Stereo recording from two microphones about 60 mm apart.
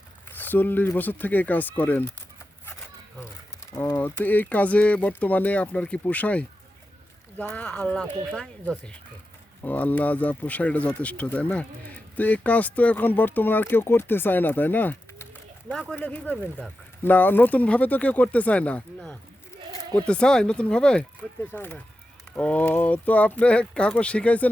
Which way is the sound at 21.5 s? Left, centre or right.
Left.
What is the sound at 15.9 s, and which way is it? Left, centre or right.
Speech, left.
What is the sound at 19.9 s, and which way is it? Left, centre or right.
Speech, centre.